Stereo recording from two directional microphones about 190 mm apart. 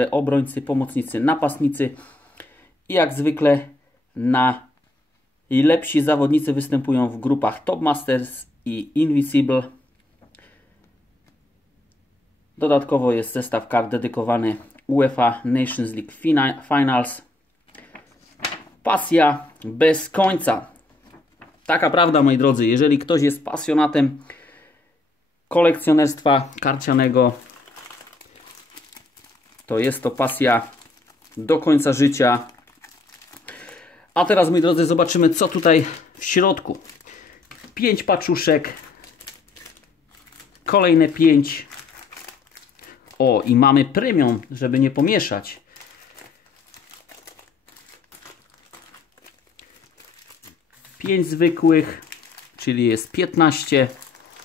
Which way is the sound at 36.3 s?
45° left (ahead or behind).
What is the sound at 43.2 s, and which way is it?
Speech, 55° left (ahead or behind).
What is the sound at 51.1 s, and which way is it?
Speech, 50° left (ahead or behind).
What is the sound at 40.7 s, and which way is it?
Speech, 50° left (ahead or behind).